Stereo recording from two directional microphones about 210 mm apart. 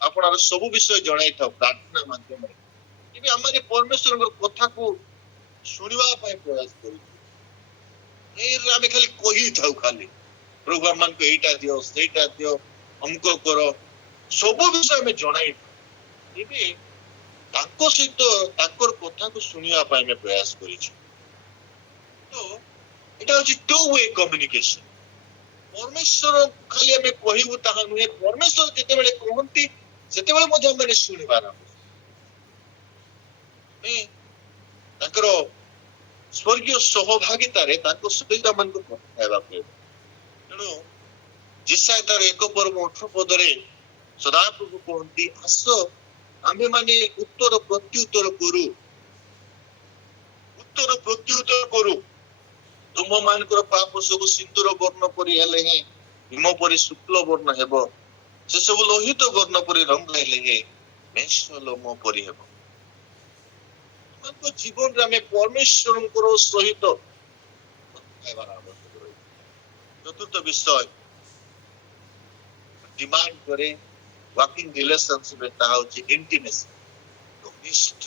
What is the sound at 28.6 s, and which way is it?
A man's voice, 15° left (ahead or behind).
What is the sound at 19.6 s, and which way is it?
A man's voice, 50° left (ahead or behind).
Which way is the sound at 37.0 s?
15° left (ahead or behind).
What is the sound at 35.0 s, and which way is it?
A man's voice, 15° left (ahead or behind).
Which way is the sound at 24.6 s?
15° left (ahead or behind).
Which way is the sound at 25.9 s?
15° left (ahead or behind).